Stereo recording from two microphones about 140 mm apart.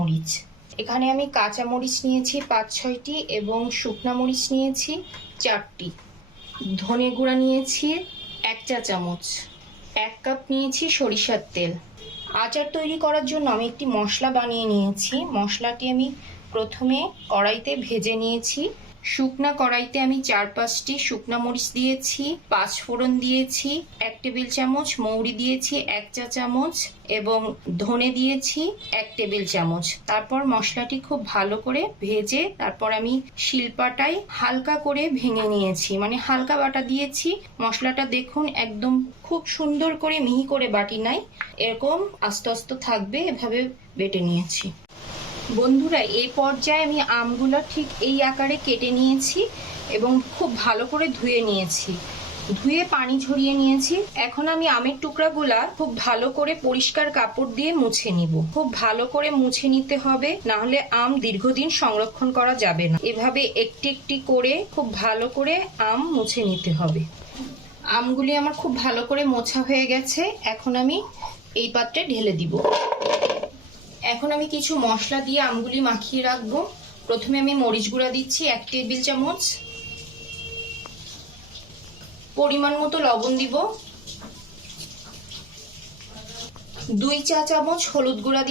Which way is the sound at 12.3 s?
75° right (ahead or behind).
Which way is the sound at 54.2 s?
75° right (ahead or behind).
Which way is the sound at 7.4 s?
90° right.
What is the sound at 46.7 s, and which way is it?
A woman's voice, 90° right.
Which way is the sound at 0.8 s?
65° right (ahead or behind).